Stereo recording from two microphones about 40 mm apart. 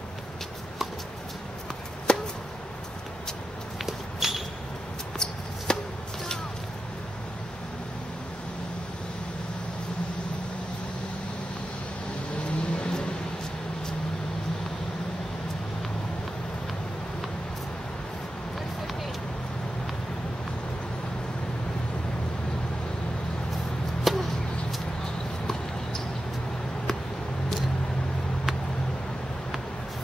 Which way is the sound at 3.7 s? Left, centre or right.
Centre.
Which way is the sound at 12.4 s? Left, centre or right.
Left.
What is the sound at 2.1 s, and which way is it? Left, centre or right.
Chop, centre.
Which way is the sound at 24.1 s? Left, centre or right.
Centre.